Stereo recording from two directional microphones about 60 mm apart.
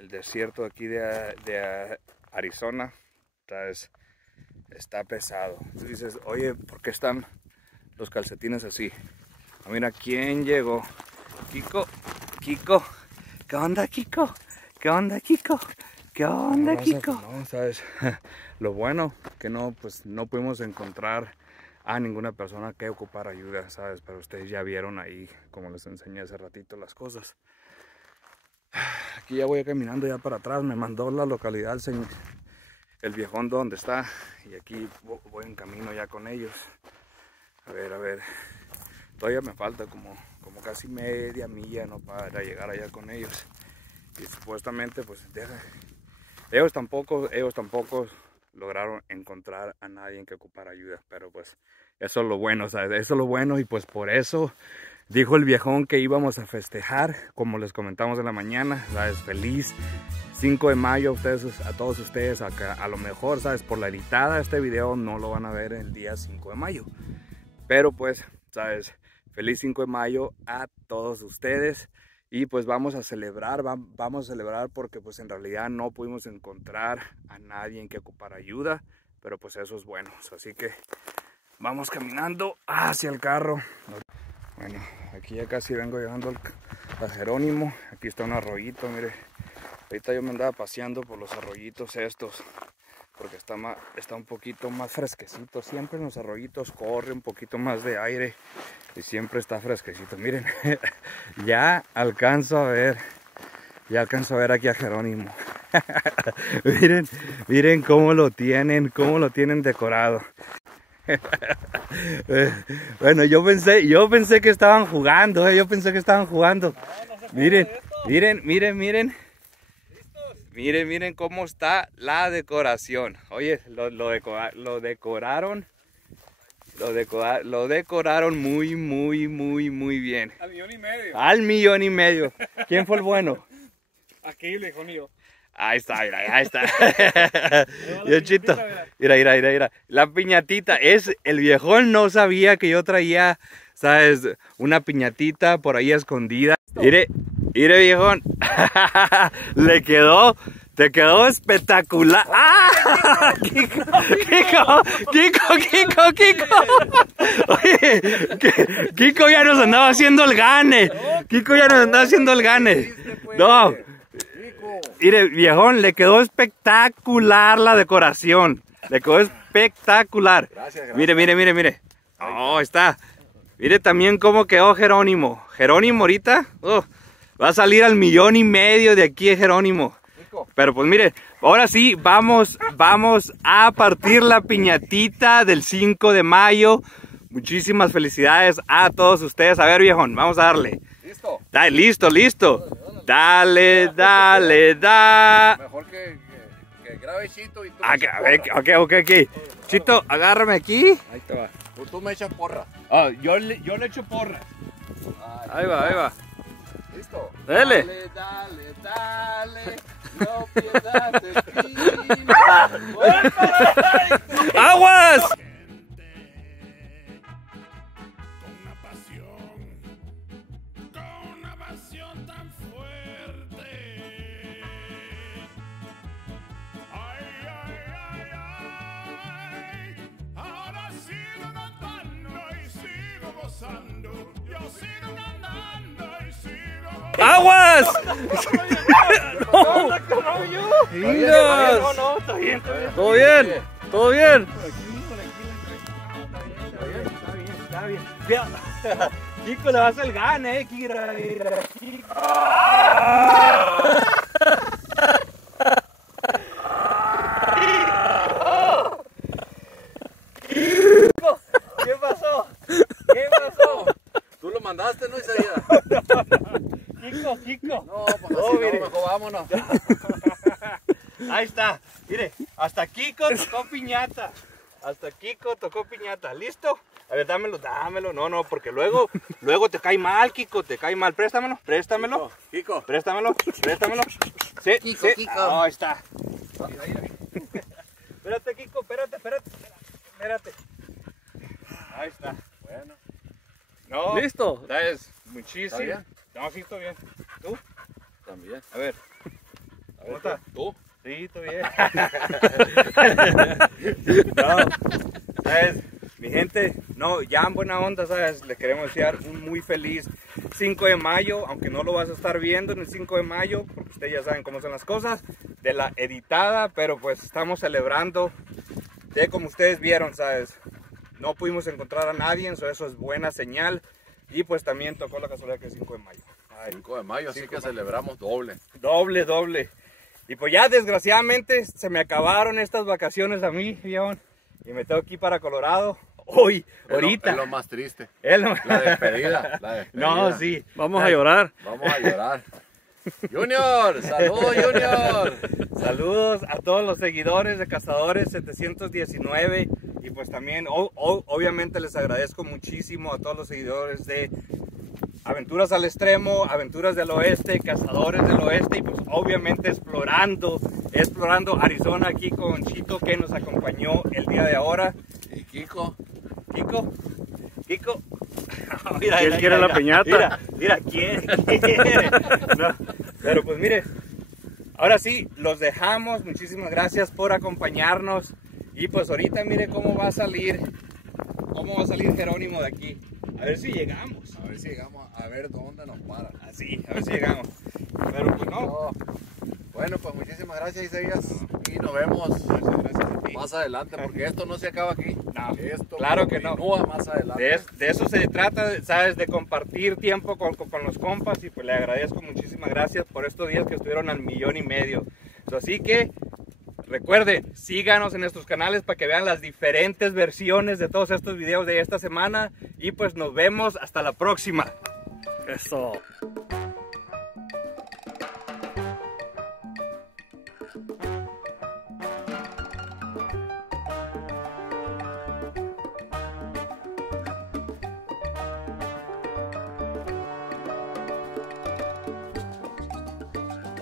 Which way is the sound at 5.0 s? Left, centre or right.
Left.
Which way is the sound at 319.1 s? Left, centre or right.
Left.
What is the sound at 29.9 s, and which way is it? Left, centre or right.
Speech, right.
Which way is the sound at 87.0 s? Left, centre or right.
Left.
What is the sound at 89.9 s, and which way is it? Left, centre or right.
Speech, left.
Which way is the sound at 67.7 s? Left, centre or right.
Right.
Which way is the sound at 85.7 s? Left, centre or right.
Left.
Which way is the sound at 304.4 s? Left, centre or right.
Centre.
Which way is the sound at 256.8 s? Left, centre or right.
Right.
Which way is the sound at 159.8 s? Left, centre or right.
Centre.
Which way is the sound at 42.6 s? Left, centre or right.
Centre.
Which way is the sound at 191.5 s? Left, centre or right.
Centre.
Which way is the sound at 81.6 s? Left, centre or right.
Right.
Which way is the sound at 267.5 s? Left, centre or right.
Left.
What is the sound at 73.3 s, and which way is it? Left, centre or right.
A man's voice, right.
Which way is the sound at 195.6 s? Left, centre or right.
Right.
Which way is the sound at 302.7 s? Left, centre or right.
Left.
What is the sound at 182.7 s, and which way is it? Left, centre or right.
Speech, left.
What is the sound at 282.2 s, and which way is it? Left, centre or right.
Speech, right.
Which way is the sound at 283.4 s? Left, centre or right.
Right.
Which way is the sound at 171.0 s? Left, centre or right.
Centre.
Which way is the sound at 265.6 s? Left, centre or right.
Left.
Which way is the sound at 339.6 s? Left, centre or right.
Centre.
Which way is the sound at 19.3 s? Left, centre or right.
Right.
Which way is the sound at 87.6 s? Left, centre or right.
Left.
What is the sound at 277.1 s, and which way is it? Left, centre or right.
Speech, left.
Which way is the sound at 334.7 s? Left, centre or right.
Left.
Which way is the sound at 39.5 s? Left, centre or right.
Right.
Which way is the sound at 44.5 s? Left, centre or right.
Right.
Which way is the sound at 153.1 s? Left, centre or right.
Left.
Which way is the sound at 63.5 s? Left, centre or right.
Right.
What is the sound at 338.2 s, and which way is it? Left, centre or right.
Speech, left.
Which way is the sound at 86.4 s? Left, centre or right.
Left.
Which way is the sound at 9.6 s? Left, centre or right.
Left.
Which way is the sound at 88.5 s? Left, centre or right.
Left.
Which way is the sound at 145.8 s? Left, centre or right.
Centre.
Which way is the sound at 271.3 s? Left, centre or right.
Left.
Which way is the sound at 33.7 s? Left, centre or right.
Right.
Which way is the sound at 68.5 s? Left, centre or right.
Right.